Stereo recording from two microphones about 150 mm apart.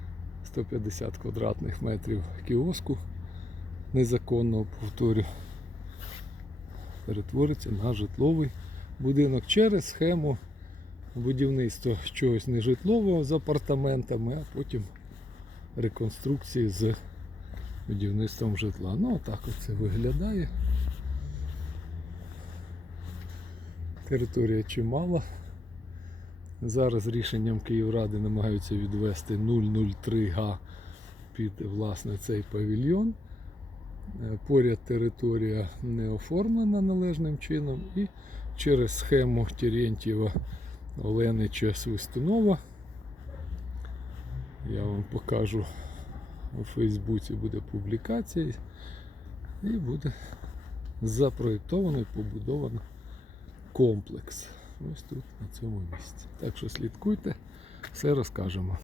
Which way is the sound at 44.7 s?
55° right (ahead or behind).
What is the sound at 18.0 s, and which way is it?
Speech, 45° right (ahead or behind).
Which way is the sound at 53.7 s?
60° right (ahead or behind).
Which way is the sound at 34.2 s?
65° right (ahead or behind).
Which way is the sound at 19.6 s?
80° right.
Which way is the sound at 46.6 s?
50° right (ahead or behind).